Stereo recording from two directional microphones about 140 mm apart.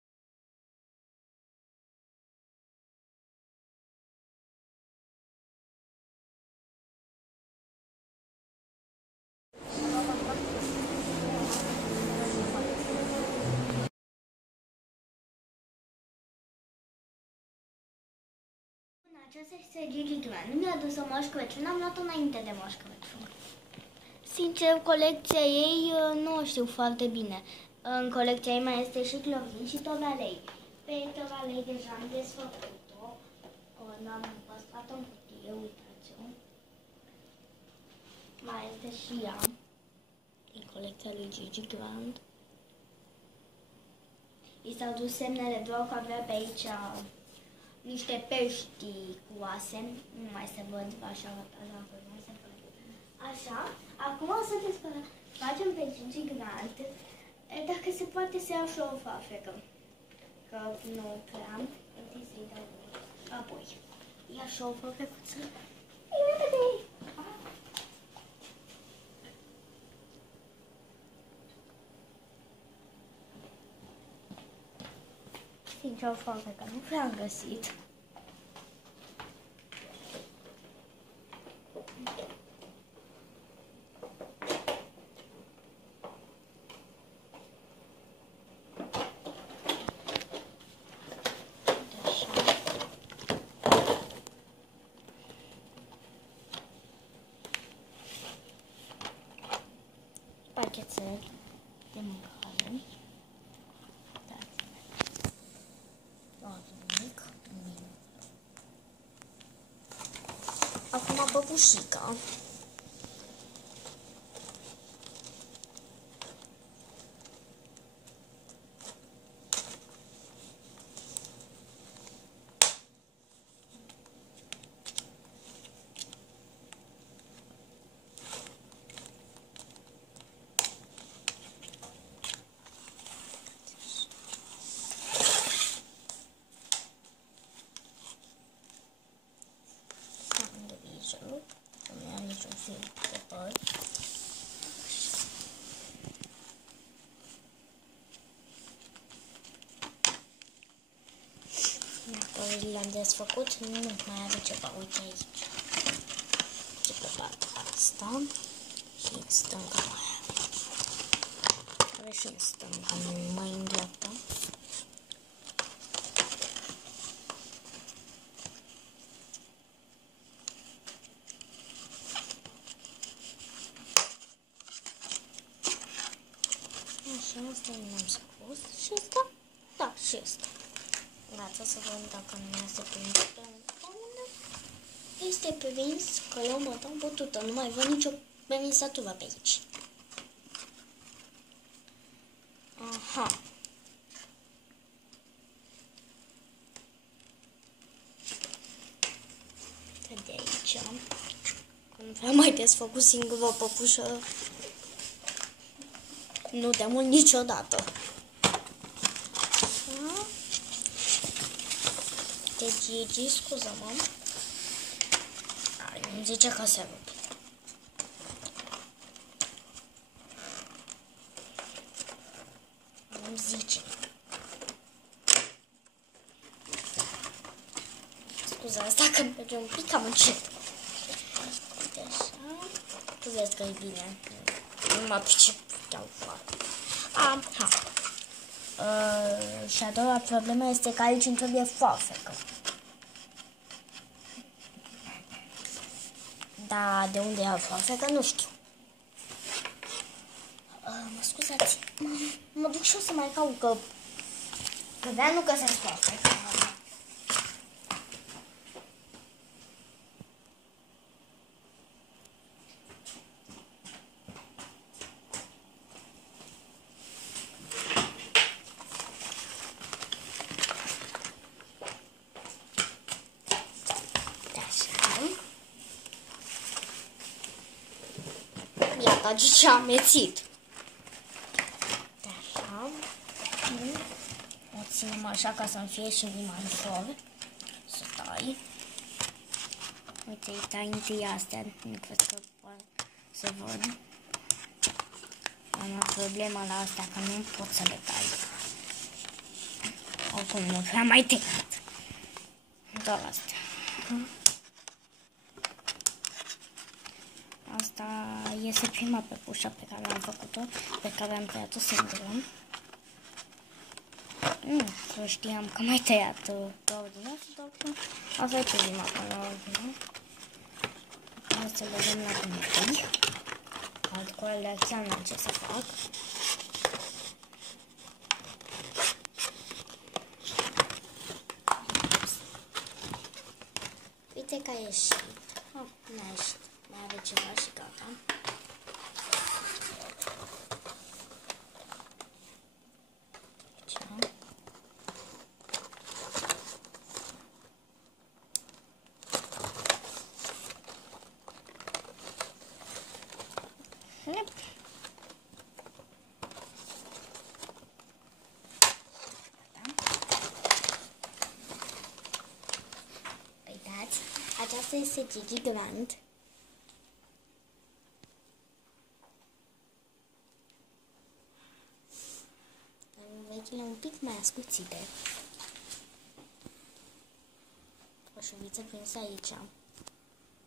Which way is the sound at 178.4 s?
20° left (ahead or behind).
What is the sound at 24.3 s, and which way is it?
A woman's voice, 30° left (ahead or behind).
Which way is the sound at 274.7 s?
15° left (ahead or behind).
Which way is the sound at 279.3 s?
40° left (ahead or behind).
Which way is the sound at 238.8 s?
5° left (ahead or behind).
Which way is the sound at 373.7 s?
40° left (ahead or behind).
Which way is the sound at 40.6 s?
35° left (ahead or behind).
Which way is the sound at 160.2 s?
15° left (ahead or behind).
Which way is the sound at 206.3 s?
20° left (ahead or behind).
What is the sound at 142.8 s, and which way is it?
Crumpling, 10° left (ahead or behind).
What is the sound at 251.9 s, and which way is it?
Speech, 40° left (ahead or behind).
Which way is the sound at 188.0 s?
35° left (ahead or behind).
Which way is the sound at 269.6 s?
5° right (ahead or behind).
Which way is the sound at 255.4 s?
30° left (ahead or behind).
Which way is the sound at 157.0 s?
30° left (ahead or behind).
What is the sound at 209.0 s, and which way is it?
Crumpling, 20° left (ahead or behind).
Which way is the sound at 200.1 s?
10° left (ahead or behind).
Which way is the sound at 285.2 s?
35° left (ahead or behind).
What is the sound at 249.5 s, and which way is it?
Filing, 5° left (ahead or behind).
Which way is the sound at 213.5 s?
15° left (ahead or behind).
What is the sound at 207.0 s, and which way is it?
A woman's voice, 30° left (ahead or behind).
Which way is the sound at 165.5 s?
10° left (ahead or behind).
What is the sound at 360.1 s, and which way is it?
Crumpling, 25° left (ahead or behind).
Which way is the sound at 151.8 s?
35° left (ahead or behind).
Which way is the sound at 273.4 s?
45° left (ahead or behind).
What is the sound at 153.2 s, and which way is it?
Speech, 15° left (ahead or behind).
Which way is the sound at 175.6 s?
20° left (ahead or behind).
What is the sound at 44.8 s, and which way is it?
A woman's voice, 25° left (ahead or behind).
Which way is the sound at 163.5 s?
10° left (ahead or behind).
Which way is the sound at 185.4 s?
30° left (ahead or behind).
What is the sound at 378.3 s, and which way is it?
A woman's voice, 35° left (ahead or behind).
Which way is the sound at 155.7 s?
5° left (ahead or behind).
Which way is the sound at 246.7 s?
30° left (ahead or behind).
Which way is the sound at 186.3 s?
15° left (ahead or behind).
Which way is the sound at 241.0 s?
25° left (ahead or behind).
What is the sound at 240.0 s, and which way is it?
Speech, 15° left (ahead or behind).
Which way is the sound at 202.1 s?
30° left (ahead or behind).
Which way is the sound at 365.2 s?
45° left (ahead or behind).